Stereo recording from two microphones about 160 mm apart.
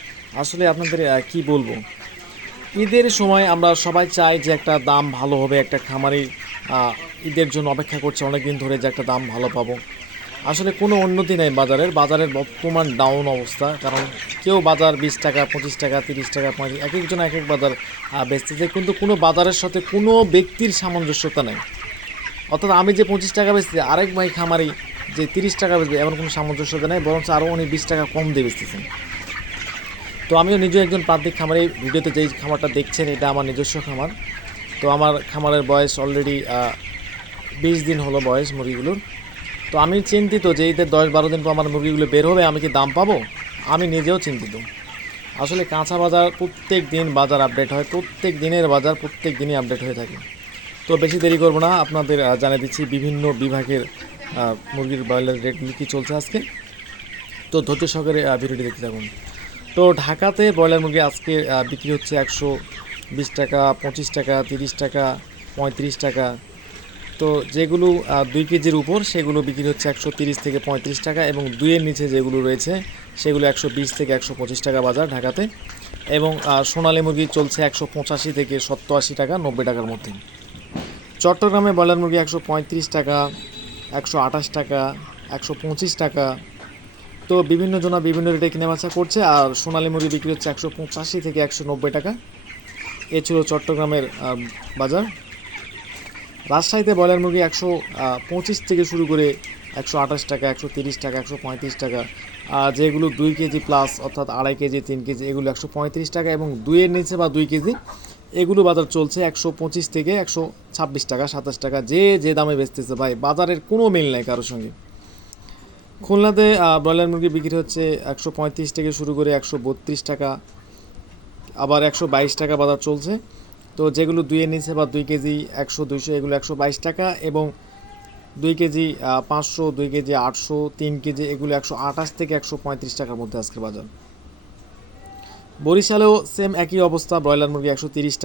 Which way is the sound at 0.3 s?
40° right (ahead or behind).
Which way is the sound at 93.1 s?
30° right (ahead or behind).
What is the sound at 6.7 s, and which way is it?
Speech, 35° right (ahead or behind).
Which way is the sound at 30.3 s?
35° right (ahead or behind).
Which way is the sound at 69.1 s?
40° right (ahead or behind).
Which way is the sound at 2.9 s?
45° right (ahead or behind).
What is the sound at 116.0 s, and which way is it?
A man's voice, 35° right (ahead or behind).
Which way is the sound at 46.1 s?
35° right (ahead or behind).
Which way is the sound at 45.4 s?
35° right (ahead or behind).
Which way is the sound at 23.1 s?
30° right (ahead or behind).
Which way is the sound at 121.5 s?
30° right (ahead or behind).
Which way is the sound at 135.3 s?
30° right (ahead or behind).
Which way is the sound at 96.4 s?
30° right (ahead or behind).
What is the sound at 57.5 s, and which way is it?
Speech, 35° right (ahead or behind).